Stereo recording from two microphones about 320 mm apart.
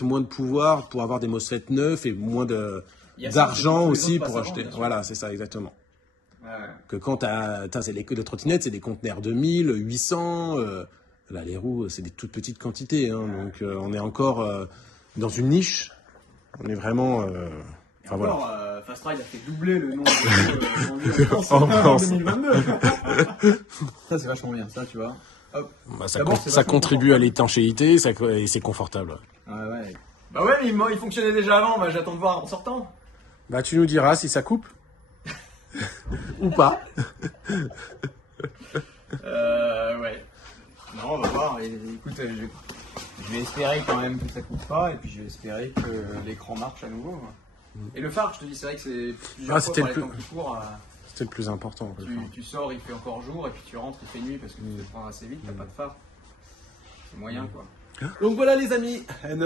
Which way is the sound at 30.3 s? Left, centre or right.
Centre.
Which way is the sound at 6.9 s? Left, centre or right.
Centre.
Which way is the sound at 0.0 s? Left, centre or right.
Centre.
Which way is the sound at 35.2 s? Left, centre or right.
Centre.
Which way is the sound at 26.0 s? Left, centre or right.
Centre.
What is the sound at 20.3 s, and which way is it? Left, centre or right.
Speech, centre.